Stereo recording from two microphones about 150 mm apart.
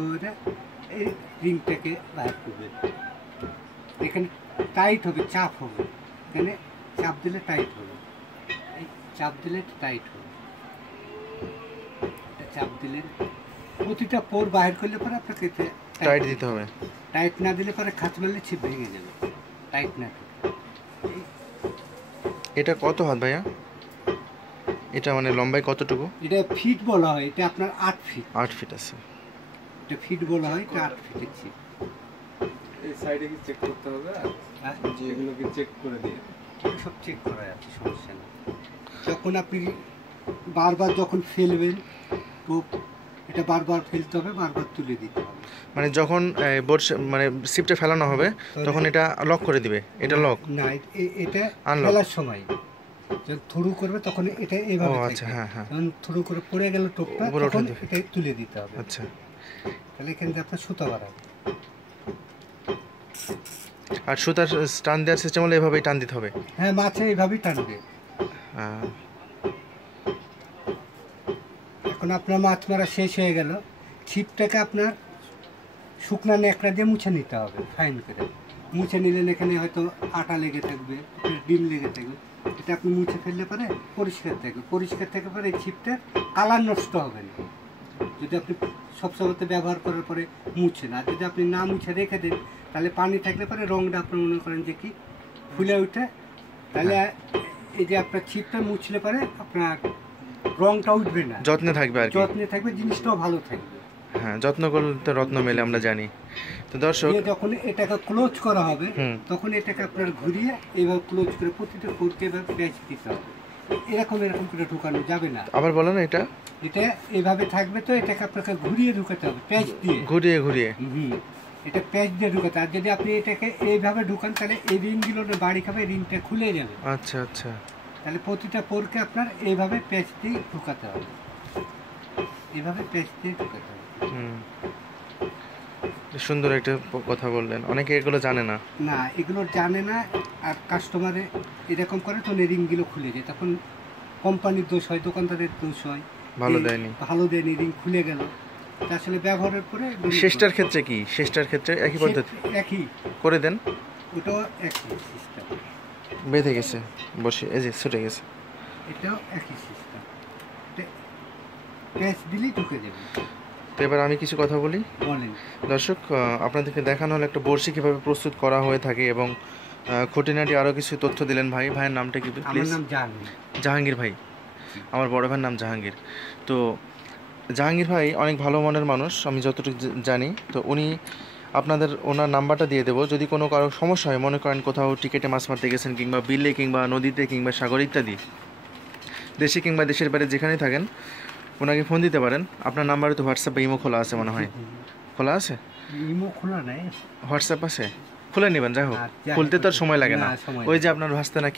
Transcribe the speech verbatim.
এই রিংটাকে বাইর করবে, এখানে টাইট হবে, চাপ হবে, এখানে চাপ দিলে টাইট হবে, এই চাপ দিলে টাইট হবে, চাপ দিলে প্রতিটা পোর বাইর করলে পরে আপনাকে টাইট দিতে হবে। টাইট না দিলে পরে খাঁচ মারলে ছিপ ভেঙে যাবে, টাইট না। এটা কত হাত ভাইয়া? এটা মানে লম্বায় কতটুকু? এটা ফিট বলা হয়, এটা আপনার আট ফিট। আট ফিট আছে, এটা ফিট বলা হয়, এটা আট ফিটের ছিপ। এই সাইডে কি চেক করতে হবে? আর যেগুলো কি চেক করে দিয়ে সব চেক করা আছে, সমস্যা নেই। যখন আপনি বারবার যখন ফেলবেন তো এটা বারবার ফেলতে হবে, বারবার তুলে দিতে হবে। মানে যখন বর্ষা মানে ছিপটা ফেলানো হবে তখন এটা লক করে দিবে? এটা লক না, এটা ফেলার সময় যখন থ্রু করবে তখন এটা এইভাবে থাকবে। আচ্ছা, হ্যাঁ হ্যাঁ, যখন থ্রু করে পড়ে গেল টোপটা তখন এটা তুলে দিতে হবে। আচ্ছা, তাহলে এখানে আপনার সুতা বাড়াবে। আর সুতার টান দেওয়ার সিস্টেম হলো এভাবেই টান দিতে হবে? হ্যাঁ, মাছে এইভাবেই টানবে। হ্যাঁ, এখন আপনার মাছ মারা শেষ হয়ে গেল, ছিপটাকে আপনার শুকনা ন্যাকড়া দিয়ে মুছে নিতে হবে, ফাইন করে মুছে নিলেন। এখানে হয়তো আটা লেগে থাকবে, ডিম লেগে থাকবে, এটা আপনি মুছে ফেললে পরে পরিষ্কার থাকবে। পরিষ্কার থাকলে পরে এই ছিপটা কালার নষ্ট হবে না যদি আপনি সবসময় ব্যবহার করার পরে মুছেন। আর যদি আপনি না মুছে রেখে দেন তাহলে পানি থাকলে পরে রঙটা আপনি মনে করেন যে কি ফুলে উঠে, তাহলে এই যে আপনার ছিপটা মুছলে পরে আপনার রংটা উঠবে না, যত্নে থাকবে আর যত্নে থাকবে, জিনিসটাও ভালো থাকবে। হ্যাঁ, যত্ন করলে তো রত্ন মেলে, আমরা জানি। তো দর্শক, যখন এটাকে ক্লোজ করা হবে তখন এটাকে আপনার ঘুরিয়ে এইভাবে ক্লোজ করে প্রতিটা কোরকে এভাবে প্যাচ দিতে হবে। এরকম এরকম করে ঢুকানো যাবে না। আবার বলেন, এটা এটা এইভাবে থাকবে, তো এটাকে আপনাকে ঘুরিয়ে ঢুকাতে হবে, প্যাচ দিয়ে ঘুরিয়ে ঘুরিয়ে হুম এটা প্যাচ দিয়ে ঢুকাতে। আর যদি আপনি এটাকে এইভাবে ঢুকান তাহলে এই রিংগুলো বাড়ি খাবে, রিংটা খুলে যাবে। আচ্ছা আচ্ছা, তাহলে প্রতিটা পোরকে আপনার এইভাবে প্যাচ দিয়ে ঢুকাতে হবে, এইভাবে প্যাচ দিয়ে ঢুকাতে হবে। হুম, সুন্দর একটা কথা বললেন। অনেকে এগুলো জানে না। না, এগুলো জানে না, আর কাস্টমারে এরকম করে তো রিংগুলো খুলে যায়, তখন কোম্পানির দোষ হয়, দোকানদারের দোষ হয়, ভালো দেয়নি ভালো দেয়নি রিং খুলে গেল। আসলে ব্যবহারের পরে শেষটার ক্ষেত্রে কি? শেষটার ক্ষেত্রে একই পদ্ধতি, একই করে দেন, ওটাও একই সিস্টেম। বেঁধে গেছে, বসে এই যে ছুটে গেছে, এটাও একই সিস্টেম, প্যাচ দিলেই ঢুকে যাবে। তো এবার আমি কিছু কথা বলি। বলেন। দর্শক, আপনাদেরকে দেখানো হলো একটা বড়শি কীভাবে প্রস্তুত করা হয়ে থাকে এবং খুঁটিনাটি আরও কিছু তথ্য দিলেন ভাই। ভাইয়ের নামটা কি? আমার নাম জাহাঙ্গীর। জাহাঙ্গীর ভাই, আমার বড় ভাইয়ের নাম জাহাঙ্গীর। তো জাহাঙ্গীর ভাই অনেক ভালো মনের মানুষ, আমি যতটুকু জানি। তো উনি আপনাদের ওনার নাম্বারটা দিয়ে দেবো, যদি কোনো কারো সমস্যা হয়, মনে করেন কোথাও টিকেটে মাছ মারতে গেছেন কিংবা বিলে কিংবা নদীতে কিংবা সাগর ইত্যাদি, দেশে কিংবা দেশের বাইরে যেখানেই থাকেন, ওনাকে ফোন দিতে পারেন। আপনার নাম্বারে তো হোয়াটসঅ্যাপ বা ইমো খোলা আছে মনে হয়? খোলা আছে? ইমো খোলা নাই, হোয়াটসঅ্যাপ আছে, খুলে নেবেন। যাই হোক, খুলতে তো আর সময় লাগে না। ওই যে আপনার ভাস্তে নাকি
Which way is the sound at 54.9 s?
Centre (ahead or behind).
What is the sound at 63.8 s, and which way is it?
Speech, centre (ahead or behind).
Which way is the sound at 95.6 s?
15° left (ahead or behind).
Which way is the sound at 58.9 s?
Centre (ahead or behind).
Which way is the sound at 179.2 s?
10° right (ahead or behind).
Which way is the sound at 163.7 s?
5° left (ahead or behind).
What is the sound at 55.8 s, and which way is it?
Speech, 35° left (ahead or behind).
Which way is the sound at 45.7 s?
5° right (ahead or behind).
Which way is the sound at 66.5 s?
35° left (ahead or behind).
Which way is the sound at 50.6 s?
55° left (ahead or behind).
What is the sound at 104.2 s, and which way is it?
A man's voice, 5° left (ahead or behind).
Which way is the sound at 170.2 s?
5° left (ahead or behind).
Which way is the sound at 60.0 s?
40° left (ahead or behind).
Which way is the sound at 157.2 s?
10° left (ahead or behind).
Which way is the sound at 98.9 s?
15° left (ahead or behind).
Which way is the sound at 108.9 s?
10° left (ahead or behind).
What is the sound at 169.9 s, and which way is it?
Speech, 5° right (ahead or behind).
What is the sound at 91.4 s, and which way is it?
Speech, 15° left (ahead or behind).